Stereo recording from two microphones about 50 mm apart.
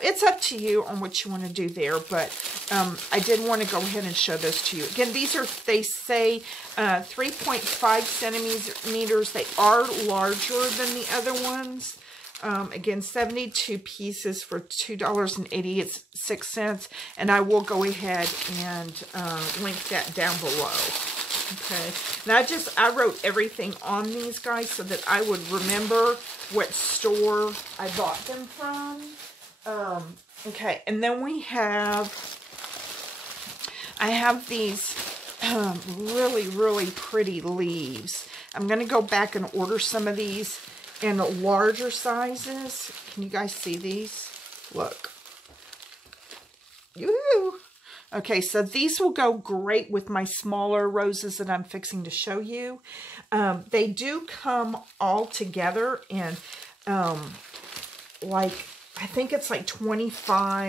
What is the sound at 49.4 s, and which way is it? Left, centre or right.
Speech, centre.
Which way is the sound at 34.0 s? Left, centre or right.
Centre.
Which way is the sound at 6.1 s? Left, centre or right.
Centre.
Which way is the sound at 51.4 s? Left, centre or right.
Right.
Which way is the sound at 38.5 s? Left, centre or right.
Centre.